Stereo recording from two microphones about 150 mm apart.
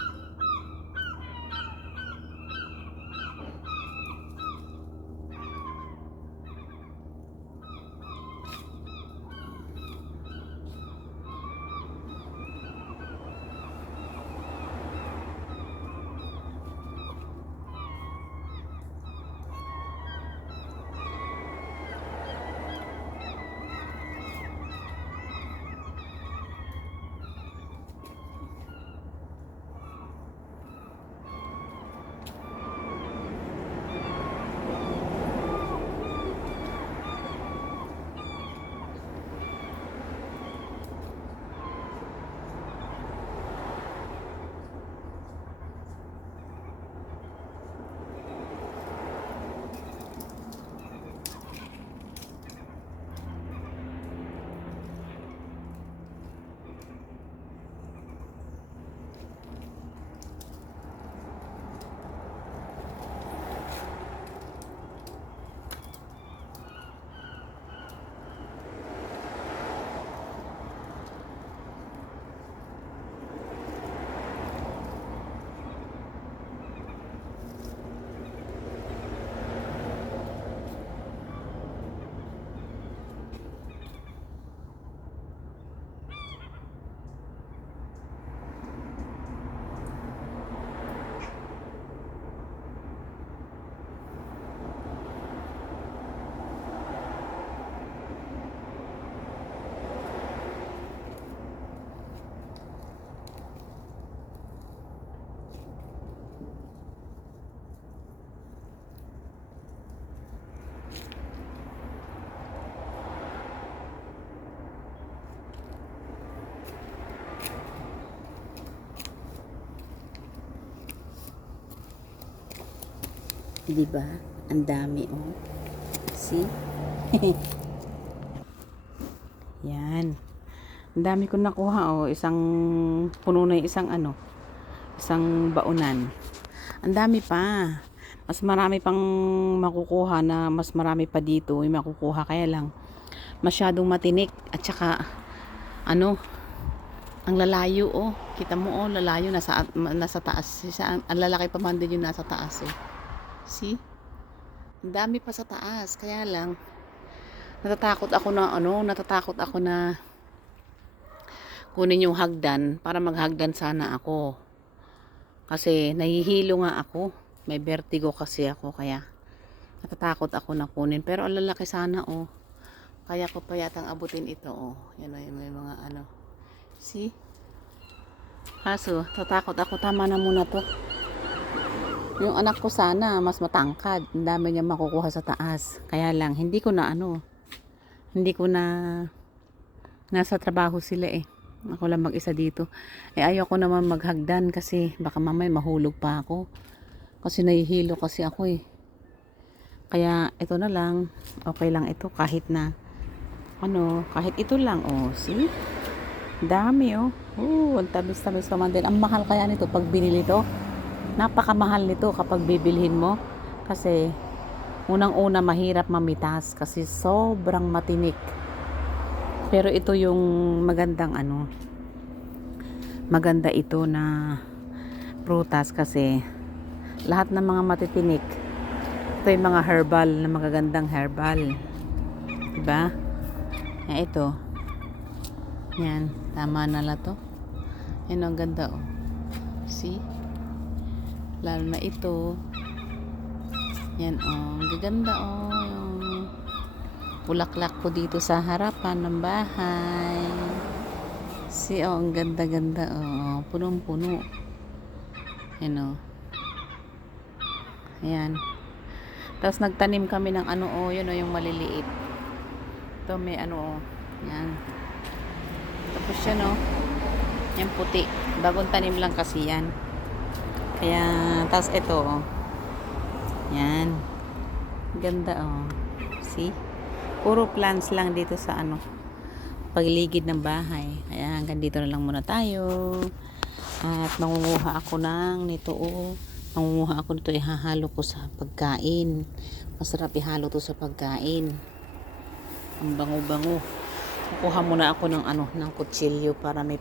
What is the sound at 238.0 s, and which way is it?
A woman's voice, 10° left (ahead or behind).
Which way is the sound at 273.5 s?
Centre (ahead or behind).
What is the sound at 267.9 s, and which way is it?
A woman's voice, centre (ahead or behind).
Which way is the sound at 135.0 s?
5° right (ahead or behind).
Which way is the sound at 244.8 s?
10° right (ahead or behind).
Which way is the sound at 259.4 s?
10° right (ahead or behind).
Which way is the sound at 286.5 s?
5° right (ahead or behind).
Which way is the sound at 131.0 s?
10° right (ahead or behind).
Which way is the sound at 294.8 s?
15° right (ahead or behind).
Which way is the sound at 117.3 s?
15° left (ahead or behind).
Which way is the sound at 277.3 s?
15° right (ahead or behind).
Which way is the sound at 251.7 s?
10° right (ahead or behind).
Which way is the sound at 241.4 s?
20° left (ahead or behind).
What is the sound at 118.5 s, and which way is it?
Scissors, 15° left (ahead or behind).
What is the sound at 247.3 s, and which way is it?
A woman's voice, centre (ahead or behind).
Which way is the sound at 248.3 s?
5° right (ahead or behind).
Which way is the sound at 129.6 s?
Centre (ahead or behind).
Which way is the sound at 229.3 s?
20° right (ahead or behind).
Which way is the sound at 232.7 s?
5° right (ahead or behind).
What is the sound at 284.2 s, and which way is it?
Speech, centre (ahead or behind).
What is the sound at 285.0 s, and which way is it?
A woman's voice, 20° right (ahead or behind).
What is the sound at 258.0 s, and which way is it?
A woman's voice, 10° right (ahead or behind).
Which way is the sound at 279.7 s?
15° right (ahead or behind).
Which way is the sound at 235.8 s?
5° right (ahead or behind).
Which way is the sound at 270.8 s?
15° right (ahead or behind).